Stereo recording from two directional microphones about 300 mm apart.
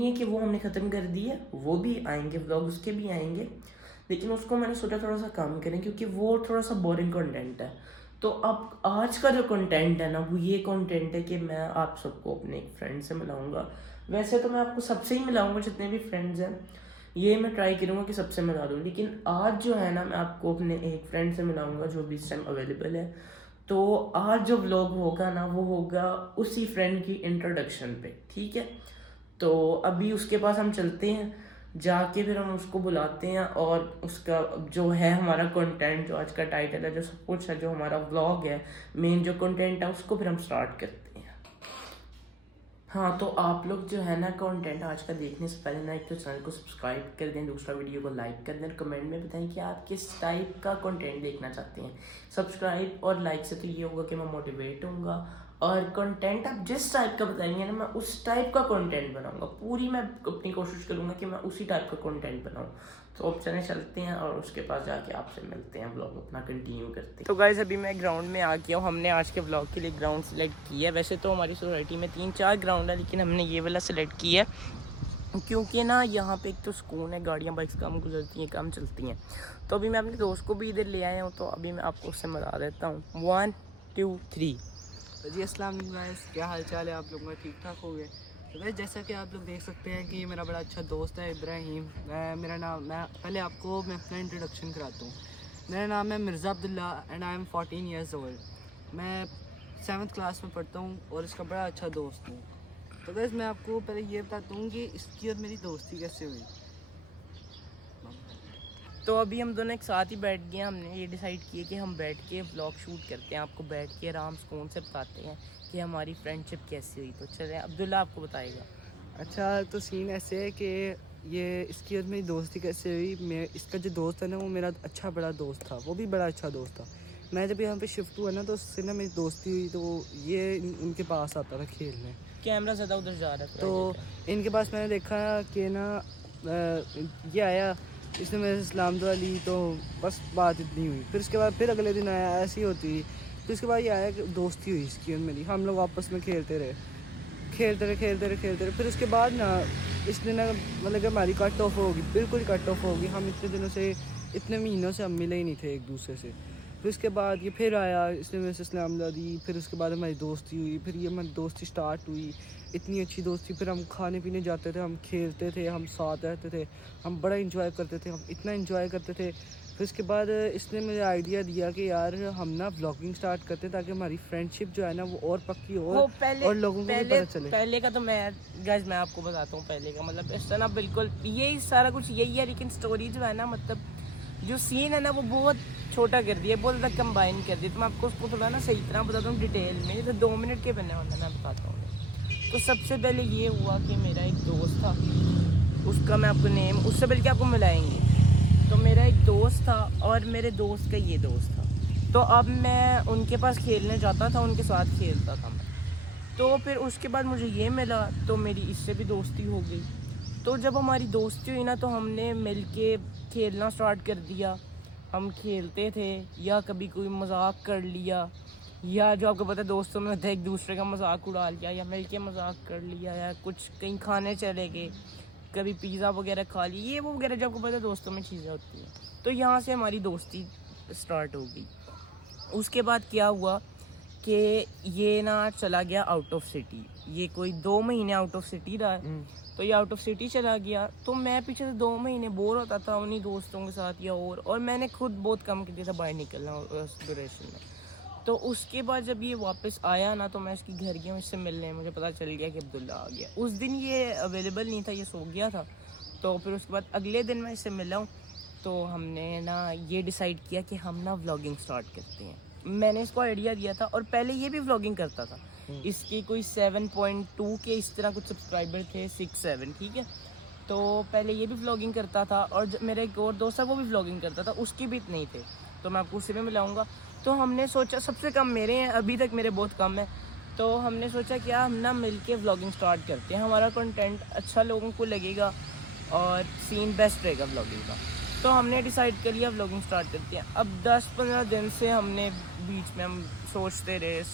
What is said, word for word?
है कि वो हमने ख़त्म कर दी है, वो भी आएंगे व्लॉग, उसके भी आएंगे, लेकिन उसको मैंने सोचा थोड़ा सा कम करें क्योंकि वो थोड़ा सा बोरिंग कंटेंट है। तो अब आज का जो कंटेंट है ना वो ये कंटेंट है कि मैं आप सबको अपने एक फ्रेंड से मिलाऊंगा। वैसे तो मैं आपको सबसे ही मिलाऊंगा, जितने भी फ्रेंड्स हैं ये मैं ट्राई करूँगा कि सबसे मिला दूँ, लेकिन आज जो है ना मैं आपको अपने एक फ्रेंड से मिलाऊंगा जो भी इस टाइम अवेलेबल है। तो आज जो व्लॉग होगा ना वो होगा उसी फ्रेंड की इंट्रोडक्शन पे, ठीक है। तो अभी उसके पास हम चलते हैं, जाके फिर हम उसको बुलाते हैं और उसका जो है हमारा कंटेंट, जो आज का टाइटल है, जो सब कुछ है, जो हमारा व्लॉग है, मेन जो कंटेंट है, उसको फिर हम स्टार्ट करते हैं। हाँ, तो आप लोग जो है ना कंटेंट आज का देखने से पहले ना एक तो चैनल को सब्सक्राइब कर दें, दूसरा वीडियो को लाइक कर दें, कमेंट में बताएं कि आप किस टाइप का कंटेंट देखना चाहते हैं। सब्सक्राइब और लाइक से तो ये होगा कि मैं मोटिवेट होऊंगा, और कंटेंट आप जिस टाइप का बताएंगे ना मैं उस टाइप का कंटेंट बनाऊंगा। पूरी मैं अपनी कोशिश करूंगा कि मैं उसी टाइप का कंटेंट बनाऊं। तो अब चले चलते हैं और उसके पास जाके आपसे मिलते हैं, व्लॉग अपना कंटिन्यू करते हैं। तो गाइस अभी मैं ग्राउंड में आ गया हूँ। हमने आज के व्लॉग के लिए ग्राउंड सेलेक्ट किया है। वैसे तो हमारी सोसाइटी में तीन चार ग्राउंड है, लेकिन हमने ये वाला सेलेक्ट किया है क्योंकि ना यहाँ पे एक तो सुकून है, गाड़ियाँ बाइक्स कम गुजरती हैं, कम चलती हैं। तो अभी मैं अपने दोस्त को भी इधर ले आया हूँ, तो अभी मैं आपको उससे मिला देता हूँ। One two three. जी अस्सलाम वालेकुम, क्या हाल चाल है आप लोगों का? ठीक ठाक हो गए? तो वैसे जैसा कि आप लोग देख सकते हैं कि मेरा बड़ा अच्छा दोस्त है इब्राहिम। मैं मेरा नाम मैं पहले आपको मैं अपना इंट्रोडक्शन कराता हूँ। मेरा नाम है Mirza Abdullah and I am fourteen years old. मैं सेवन्थ क्लास में पढ़ता हूँ और इसका बड़ा अच्छा दोस्त हूँ। तो वैसे मैं आपको पहले ये बताता हूँ कि इसकी और मेरी दोस्ती कैसे हुई। तो अभी हम दोनों एक साथ ही बैठ गए। हमने ये डिसाइड किया कि हम बैठ के व्लॉग शूट करते हैं, आपको बैठ के आराम सुकून से बताते हैं कि हमारी फ्रेंडशिप कैसी हुई। तो चले अब्दुल्ला आपको बताएगा। अच्छा, तो सीन ऐसे है कि ये इसकी और मेरी दोस्ती कैसे हुई। मैं इसका जो दोस्त है ना वो मेरा अच्छा बड़ा दोस्त था, वो भी बड़ा अच्छा दोस्त था। मैं जब यहाँ पे शिफ्ट हुआ ना तो उससे ना मेरी दोस्ती हुई, तो ये उनके पास आता था खेलने। कैमरा ज़्यादा उधर जा रहा था। तो इनके पास मैंने देखा कि ना ये आया, इसने मेरे सलाम दुआ ली, तो बस बात इतनी हुई। फिर उसके बाद फिर अगले दिन आया, ऐसी होती। फिर उसके बाद ये आया कि दोस्ती हुई इसकी और मेरी। हम लोग आपस में खेलते रहे खेलते रहे खेलते रहे खेलते रहे फिर उसके बाद ना इसने ना मतलब कि हमारी कट ऑफ होगी, बिल्कुल कट ऑफ होगी। हम इतने दिनों से इतने महीनों से हम मिले ही नहीं थे एक दूसरे से। फिर उसके बाद ये फिर आया, इसने मेरे से सलाम दुआ दी। फिर उसके बाद हमारी दोस्ती हुई, फिर ये हमारी दोस्ती स्टार्ट हुई, इतनी अच्छी दोस्ती। फिर हम खाने पीने जाते थे, हम खेलते थे, हम साथ रहते थे, हम बड़ा इंजॉय करते थे, हम इतना इंजॉय करते थे। फिर उसके बाद इसने मुझे आइडिया दिया कि यार हम ना व्लॉगिंग स्टार्ट करते ताकि हमारी फ्रेंडशिप जो है ना वो और पक्की हो और लोगों को भी पता चले। पहले का तो मैं गाइस मैं आपको बताता हूँ पहले का मतलब इस तरह बिल्कुल यही सारा कुछ यही है, लेकिन स्टोरी जो है ना मतलब जो सीन है ना वो बहुत छोटा कर दिया, बहुत ज़्यादा कंबाइन कर दिया। तो मैं आपको उसको थोड़ा ना सही तरह बताता हूँ डिटेल में, तो दो मिनट के बनने वाला मैं बताता हूँ। तो सबसे पहले ये हुआ कि मेरा एक दोस्त था, उसका मैं आपको नेम उससे बल्कि आपको मिलाएंगे। तो मेरा एक दोस्त था और मेरे दोस्त का ये दोस्त था। तो अब मैं उनके पास खेलने जाता था, उनके साथ खेलता था मैं। तो फिर उसके बाद मुझे ये मिला, तो मेरी इससे भी दोस्ती हो गई। तो जब हमारी दोस्ती हुई ना तो हमने मिल के खेलना स्टार्ट कर दिया। हम खेलते थे या कभी कोई मजाक कर लिया, या जो आपको पता है दोस्तों में होता है एक दूसरे का मजाक उड़ा लिया, या मिल के मजाक कर लिया, या कुछ कहीं खाने चले गए, कभी पिज़्ज़ा वगैरह खा ली, ये वो वगैरह जो आपको पता है दोस्तों में चीज़ें होती हैं। तो यहाँ से हमारी दोस्ती स्टार्ट हो गई। उसके बाद क्या हुआ कि ये ना चला गया आउट ऑफ सिटी। ये कोई दो महीने आउट ऑफ सिटी रहा, तो ये आउट ऑफ सिटी चला गया। तो मैं पीछे से दो महीने बोर होता था उन्हीं दोस्तों के साथ या और और मैंने खुद बहुत कम कर दिया था बाहर निकलना उस ड्यूरेशन में। तो उसके बाद जब ये वापस आया ना तो मैं इसकी घर गया इससे मिलने, मुझे पता चल गया कि अब्दुल्ला आ गया। उस दिन ये अवेलेबल नहीं था, ये सो गया था। तो फिर उसके बाद अगले दिन मैं इससे मिला हूँ, तो हमने ना ये डिसाइड किया कि हम ना व्लॉगिंग स्टार्ट करते हैं। मैंने इसको आइडिया दिया था और पहले ये भी व्लॉगिंग करता था। इसकी कोई सेवन पॉइंट टू के इस तरह कुछ सब्सक्राइबर थे, सिक्स सेवन ठीक है। तो पहले ये भी व्लॉगिंग करता था और मेरा एक और दोस्त है वो भी व्लॉगिंग करता था, उसके भी इतने ही थे। तो मैं आपको उसी में मिलाऊंगा। तो हमने सोचा सबसे कम मेरे हैं, अभी तक मेरे बहुत कम है। तो हमने सोचा क्या हम ना मिल के व्लॉगिंग स्टार्ट करते हैं, हमारा कंटेंट अच्छा लोगों को लगेगा और सीन बेस्ट रहेगा व्लॉगिंग का। तो हमने डिसाइड कर लिया व्लॉगिंग स्टार्ट करते हैं। अब दस पंद्रह दिन से हमने बीच में हम सोचते रहे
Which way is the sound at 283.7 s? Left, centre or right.
Centre.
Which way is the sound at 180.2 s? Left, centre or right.
Centre.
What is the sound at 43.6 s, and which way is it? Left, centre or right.
Speech, centre.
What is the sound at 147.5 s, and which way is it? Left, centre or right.
Speech, centre.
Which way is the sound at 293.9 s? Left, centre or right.
Centre.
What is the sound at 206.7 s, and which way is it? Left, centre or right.
Speech, centre.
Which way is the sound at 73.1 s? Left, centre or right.
Right.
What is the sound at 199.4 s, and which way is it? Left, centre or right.
Speech, right.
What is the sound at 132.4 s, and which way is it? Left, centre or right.
Speech, centre.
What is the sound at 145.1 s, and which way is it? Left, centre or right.
Speech, right.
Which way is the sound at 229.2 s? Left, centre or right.
Centre.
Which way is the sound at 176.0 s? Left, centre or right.
Centre.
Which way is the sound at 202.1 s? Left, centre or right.
Centre.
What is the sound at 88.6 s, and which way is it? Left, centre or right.
Speech, centre.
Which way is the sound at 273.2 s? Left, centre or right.
Right.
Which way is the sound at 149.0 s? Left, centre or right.
Right.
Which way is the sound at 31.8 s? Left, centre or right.
Centre.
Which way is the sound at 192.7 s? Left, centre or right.
Centre.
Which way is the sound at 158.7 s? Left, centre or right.
Centre.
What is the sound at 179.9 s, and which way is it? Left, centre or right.
Speech, right.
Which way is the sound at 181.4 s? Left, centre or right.
Centre.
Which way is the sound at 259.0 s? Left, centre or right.
Centre.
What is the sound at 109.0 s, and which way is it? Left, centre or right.
Speech, centre.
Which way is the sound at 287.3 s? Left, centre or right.
Centre.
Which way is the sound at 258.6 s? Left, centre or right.
Right.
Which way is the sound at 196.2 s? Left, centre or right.
Centre.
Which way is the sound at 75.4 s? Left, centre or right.
Centre.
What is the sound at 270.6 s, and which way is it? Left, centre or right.
Speech, right.